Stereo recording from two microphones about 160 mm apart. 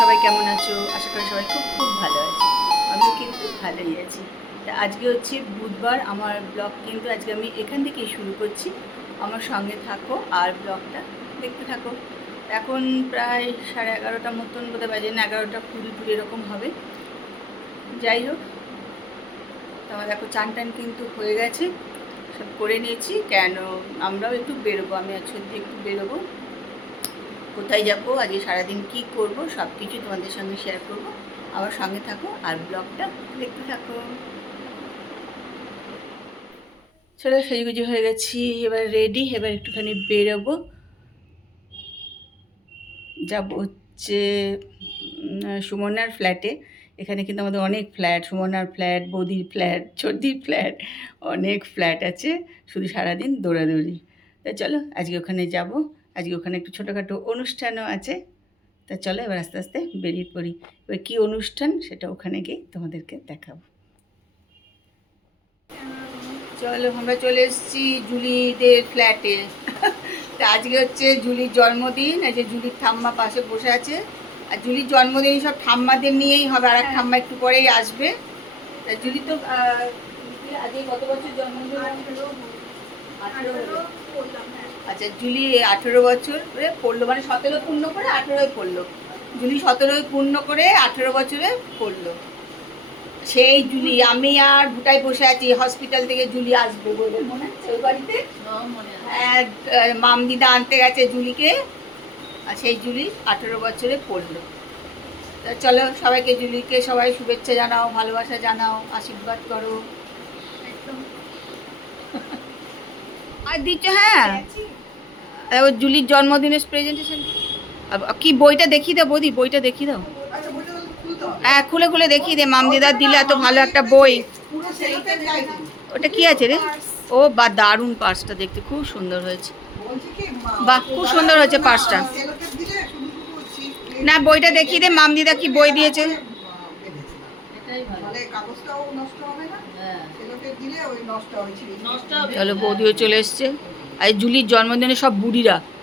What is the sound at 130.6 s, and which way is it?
A man's voice, centre (ahead or behind).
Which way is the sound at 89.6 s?
15° left (ahead or behind).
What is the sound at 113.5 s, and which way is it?
Speech, 10° left (ahead or behind).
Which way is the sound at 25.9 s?
5° left (ahead or behind).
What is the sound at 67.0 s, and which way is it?
A woman's voice, 15° left (ahead or behind).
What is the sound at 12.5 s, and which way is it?
Speech, 10° left (ahead or behind).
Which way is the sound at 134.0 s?
Centre (ahead or behind).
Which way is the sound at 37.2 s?
Centre (ahead or behind).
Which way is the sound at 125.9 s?
5° right (ahead or behind).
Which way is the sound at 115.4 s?
5° left (ahead or behind).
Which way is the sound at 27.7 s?
10° left (ahead or behind).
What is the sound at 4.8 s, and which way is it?
Speech, 10° left (ahead or behind).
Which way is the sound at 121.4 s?
5° left (ahead or behind).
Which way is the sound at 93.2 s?
15° left (ahead or behind).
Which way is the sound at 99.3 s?
20° left (ahead or behind).